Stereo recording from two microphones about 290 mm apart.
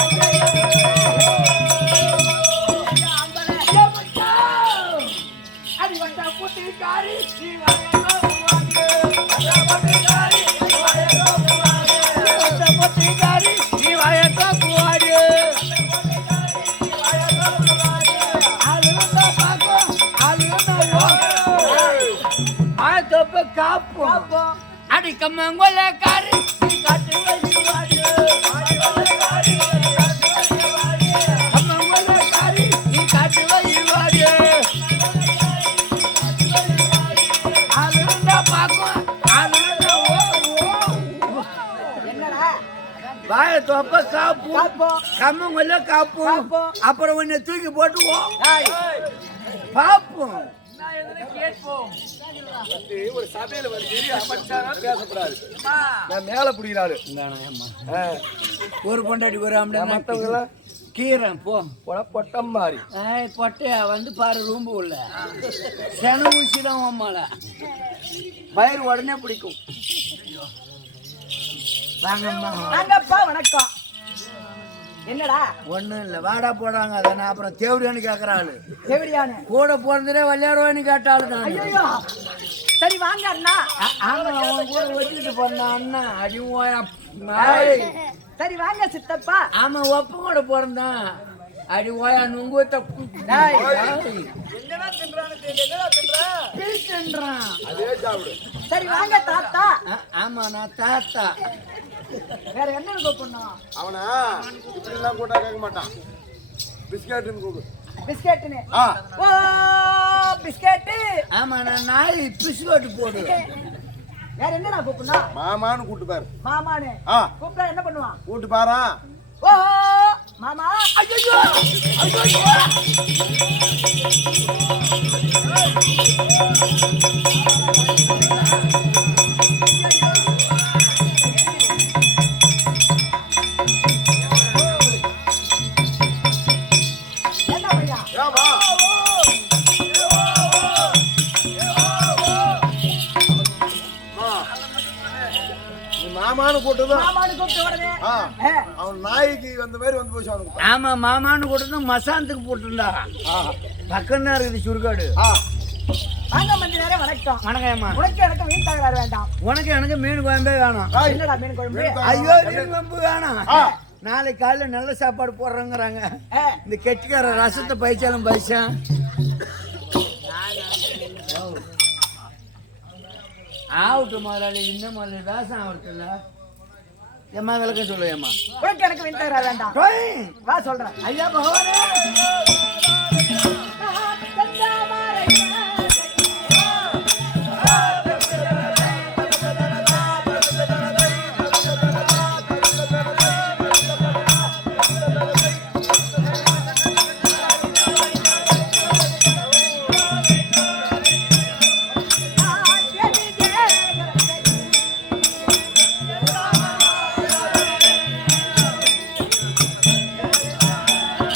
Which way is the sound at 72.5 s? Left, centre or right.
Centre.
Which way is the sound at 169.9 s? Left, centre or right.
Centre.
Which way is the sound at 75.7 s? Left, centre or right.
Centre.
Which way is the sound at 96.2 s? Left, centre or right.
Centre.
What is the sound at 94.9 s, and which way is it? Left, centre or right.
Keys jangling, centre.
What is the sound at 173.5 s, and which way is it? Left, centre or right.
A man's voice, centre.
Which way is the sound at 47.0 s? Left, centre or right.
Centre.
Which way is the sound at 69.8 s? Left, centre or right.
Right.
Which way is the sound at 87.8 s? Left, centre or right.
Right.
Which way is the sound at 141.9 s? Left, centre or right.
Centre.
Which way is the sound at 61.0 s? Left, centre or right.
Centre.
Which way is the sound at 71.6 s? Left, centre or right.
Centre.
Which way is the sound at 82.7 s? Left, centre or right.
Centre.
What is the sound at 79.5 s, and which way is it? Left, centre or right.
Chopping, centre.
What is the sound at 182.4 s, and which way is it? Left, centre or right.
Music, centre.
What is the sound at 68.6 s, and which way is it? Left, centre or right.
Speech, centre.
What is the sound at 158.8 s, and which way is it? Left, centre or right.
A man's voice, centre.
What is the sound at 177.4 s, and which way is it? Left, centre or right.
A man's voice, centre.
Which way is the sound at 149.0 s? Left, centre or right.
Centre.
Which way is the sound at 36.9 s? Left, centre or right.
Centre.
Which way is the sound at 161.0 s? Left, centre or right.
Centre.